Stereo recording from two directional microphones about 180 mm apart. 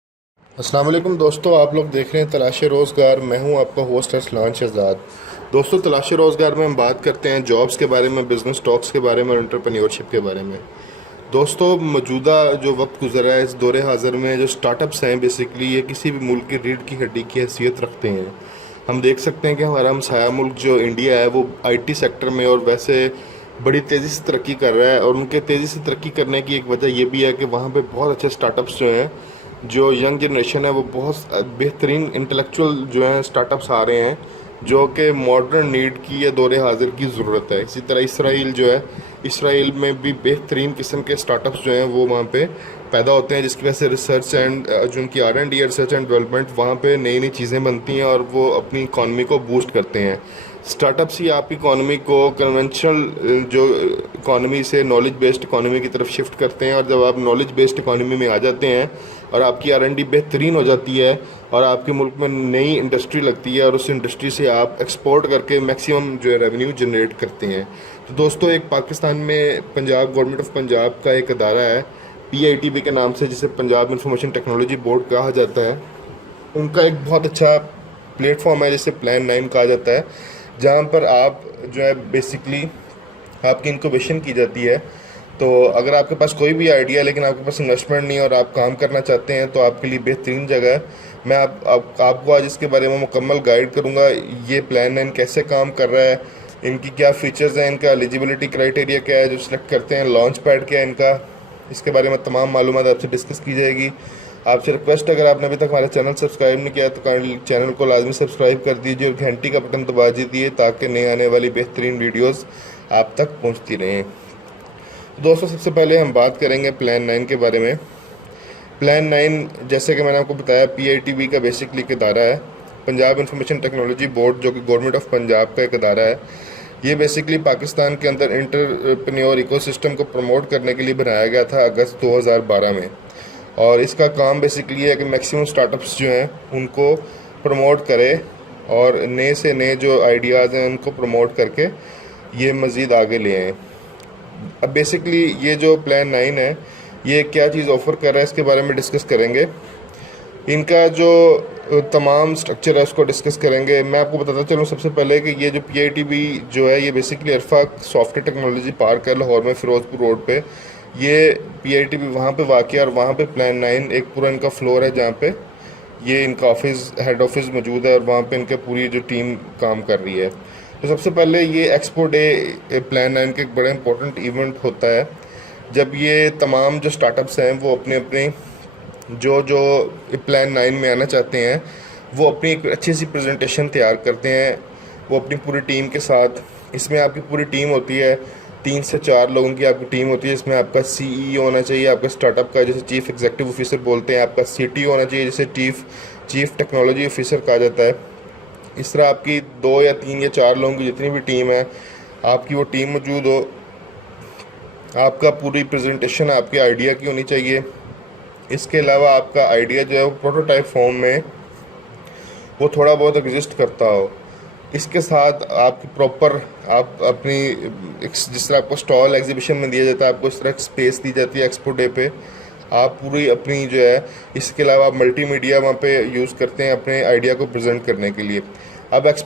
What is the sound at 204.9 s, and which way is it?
Speech, 50° right (ahead or behind).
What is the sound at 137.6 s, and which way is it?
Speech, 45° right (ahead or behind).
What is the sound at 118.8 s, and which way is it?
Speech, 50° right (ahead or behind).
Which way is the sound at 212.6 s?
40° right (ahead or behind).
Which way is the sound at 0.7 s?
30° right (ahead or behind).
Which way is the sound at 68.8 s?
50° right (ahead or behind).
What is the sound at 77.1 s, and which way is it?
Speech, 50° right (ahead or behind).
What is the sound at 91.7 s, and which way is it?
Speech, 50° right (ahead or behind).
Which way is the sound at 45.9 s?
50° right (ahead or behind).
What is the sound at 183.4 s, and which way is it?
Speech, 50° right (ahead or behind).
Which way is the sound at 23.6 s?
45° right (ahead or behind).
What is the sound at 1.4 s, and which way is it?
A man's voice, 50° right (ahead or behind).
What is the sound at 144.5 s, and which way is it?
Speech, 45° right (ahead or behind).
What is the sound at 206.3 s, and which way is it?
Speech, 45° right (ahead or behind).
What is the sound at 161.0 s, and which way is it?
A man's voice, 50° right (ahead or behind).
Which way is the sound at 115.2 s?
50° right (ahead or behind).